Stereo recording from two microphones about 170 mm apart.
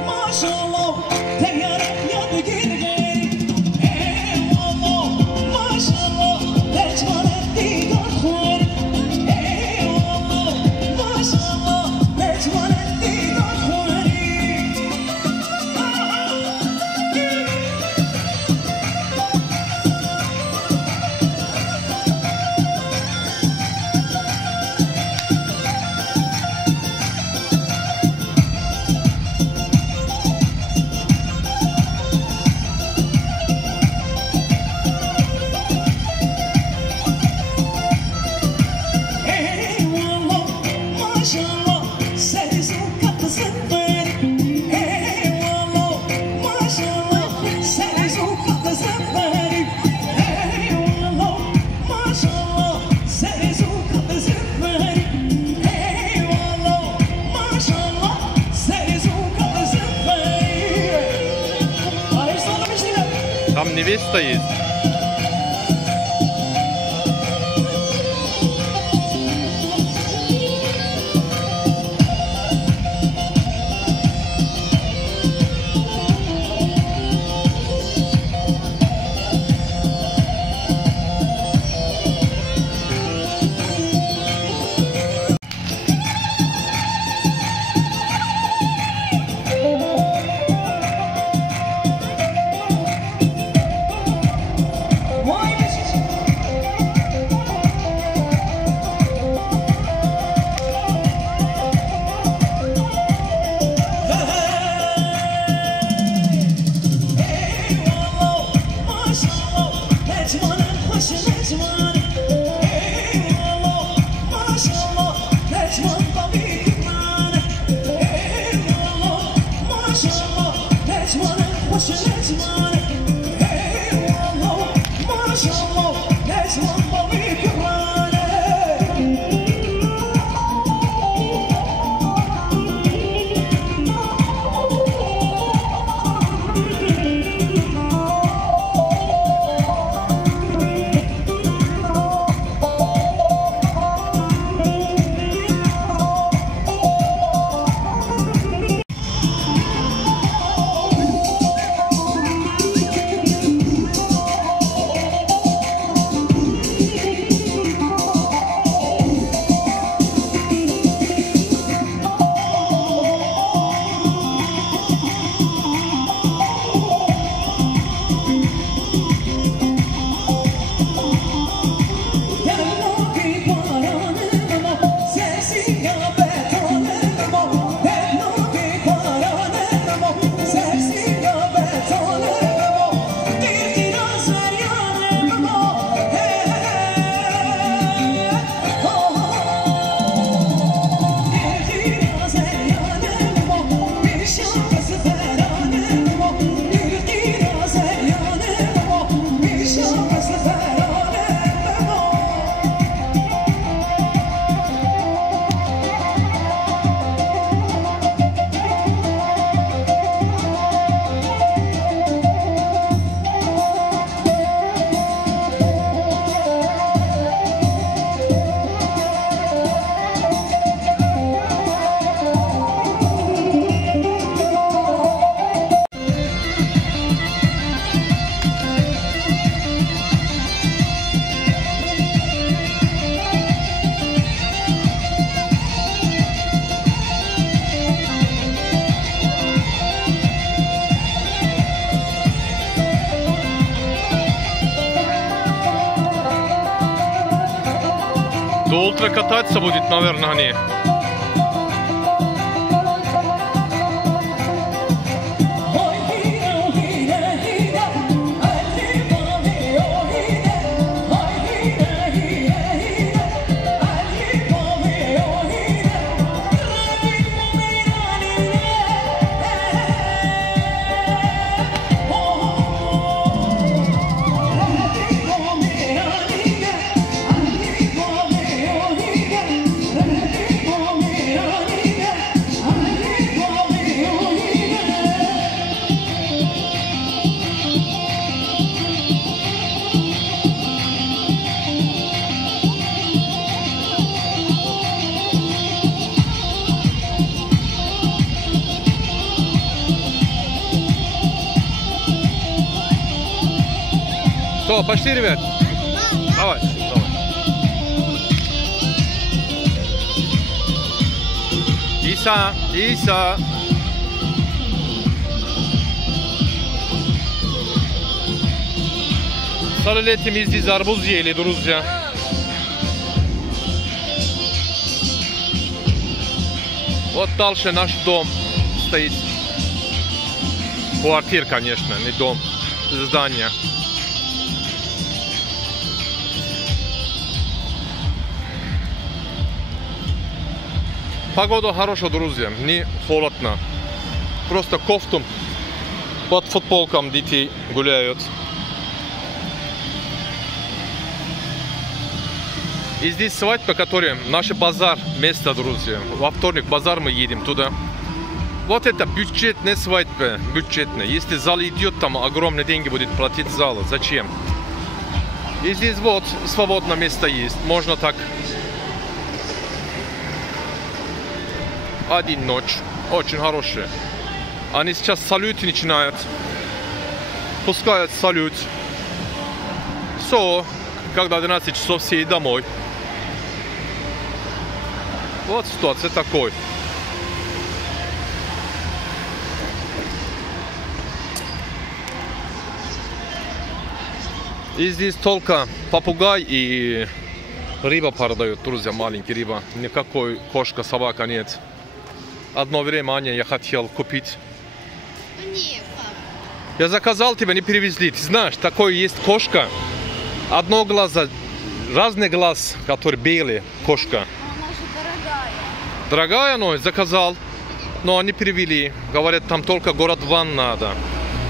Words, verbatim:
Там невеста есть. До утра кататься будет, наверное, они. Что, пошли, ребят? Давай, давай. Иса, Иса. Сорокалетними здесь арбуз ели, друзья. Вот дальше наш дом стоит. Квартир, конечно, не дом, здание. Погода хорошая, друзья, не холодно. Просто кофту под футболком детей гуляют. И здесь свадьба, которая наш базар, место, друзья. Во вторник базар мы едем туда. Вот это бюджетная свадьба, бюджетная. Если зал идет, там огромные деньги будет платить зала. Зачем? И здесь вот свободное место есть. Можно так один ночь. Очень хорошая. Они сейчас салют начинают. Пускают салют. Все, когда двенадцать часов все и домой. Вот ситуация такой. И здесь только попугай и рыба продают, друзья, маленький рыба. Никакой кошка, собака нет. Одно время, Аня, я хотел купить. Нет, папа. Я заказал, тебя не перевезли. Ты знаешь, такой есть кошка. Одно глаза, разный глаз, который белый, кошка. Она же дорогая. Дорогая, но заказал. Но они перевели. Говорят, там только город Ван надо.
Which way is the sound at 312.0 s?
10° left (ahead or behind).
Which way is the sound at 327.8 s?
10° left (ahead or behind).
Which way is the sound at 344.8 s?
30° left (ahead or behind).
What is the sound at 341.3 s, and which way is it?
Speech, 10° left (ahead or behind).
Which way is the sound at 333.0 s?
10° left (ahead or behind).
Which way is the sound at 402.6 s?
10° left (ahead or behind).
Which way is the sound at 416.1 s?
10° left (ahead or behind).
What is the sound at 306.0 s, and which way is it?
Music, 30° left (ahead or behind).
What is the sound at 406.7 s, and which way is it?
Speech, 25° left (ahead or behind).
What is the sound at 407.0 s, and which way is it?
Speech, 15° left (ahead or behind).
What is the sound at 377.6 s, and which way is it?
Speech, 20° left (ahead or behind).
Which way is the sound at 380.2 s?
15° left (ahead or behind).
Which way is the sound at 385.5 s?
20° left (ahead or behind).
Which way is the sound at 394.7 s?
30° left (ahead or behind).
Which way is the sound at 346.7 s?
10° left (ahead or behind).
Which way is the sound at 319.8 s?
5° left (ahead or behind).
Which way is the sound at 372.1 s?
15° left (ahead or behind).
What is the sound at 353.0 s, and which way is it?
Speech, 15° left (ahead or behind).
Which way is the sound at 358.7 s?
10° left (ahead or behind).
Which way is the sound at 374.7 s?
10° left (ahead or behind).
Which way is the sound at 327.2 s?
5° left (ahead or behind).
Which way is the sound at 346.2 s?
25° left (ahead or behind).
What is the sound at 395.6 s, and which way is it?
Speech, 10° left (ahead or behind).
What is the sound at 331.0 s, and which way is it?
Speech, 5° left (ahead or behind).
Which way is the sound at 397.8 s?
10° right (ahead or behind).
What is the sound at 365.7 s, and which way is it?
Speech, 20° left (ahead or behind).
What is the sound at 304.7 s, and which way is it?
Speech, 10° right (ahead or behind).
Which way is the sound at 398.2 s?
Centre (ahead or behind).